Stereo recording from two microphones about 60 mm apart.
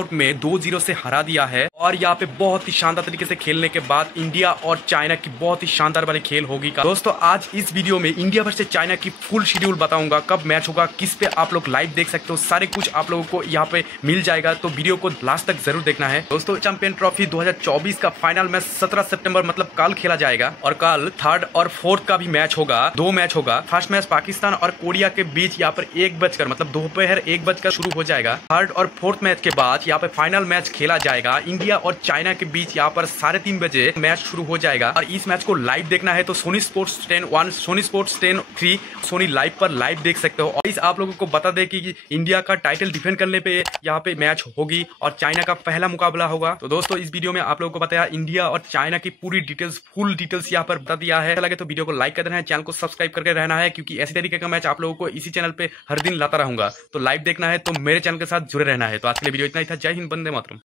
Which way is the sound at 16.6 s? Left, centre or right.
Right.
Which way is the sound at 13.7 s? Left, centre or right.
Right.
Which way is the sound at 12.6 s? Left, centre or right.
Centre.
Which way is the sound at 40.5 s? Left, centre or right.
Right.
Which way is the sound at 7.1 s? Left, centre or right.
Centre.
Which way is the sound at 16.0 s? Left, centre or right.
Right.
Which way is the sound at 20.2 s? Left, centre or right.
Right.